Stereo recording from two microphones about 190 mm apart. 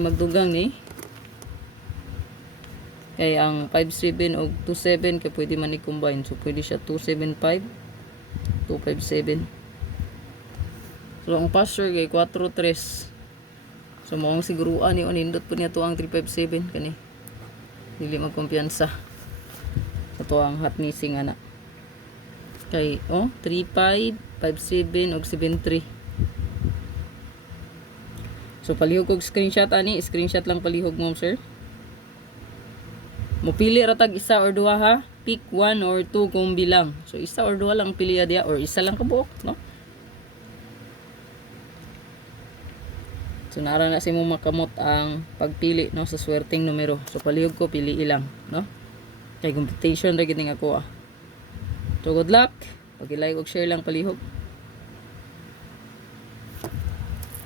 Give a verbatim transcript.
magdugang ni kay ang five seven o two seven kay pwede man i-combine, so pwede siya two seven five two five seven. So ang password kay four three. So moong siguruan ni unindot po niya to ang three five seven kani dili magkumpiyansa ito ang hot missing ana kay oh three five five seven og seven three. So palihog kog screenshot ani, screenshot lang palihog mo sir. Mopili ra tag isa or duha ha, pick one or two kung bilang. So isa or duha lang pili dia or isa lang kabuok, no? So nara na si mo makamot ang pagpili no sa swerteng numero. So palihog ko pili ilang, no? Kay competition ra gid ning ako ah. So good luck. Pag i-like og share lang palihog.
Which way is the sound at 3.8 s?
75° left (ahead or behind).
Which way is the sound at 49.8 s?
70° left (ahead or behind).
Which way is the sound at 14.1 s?
40° left (ahead or behind).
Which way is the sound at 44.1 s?
30° left (ahead or behind).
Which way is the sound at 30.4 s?
25° left (ahead or behind).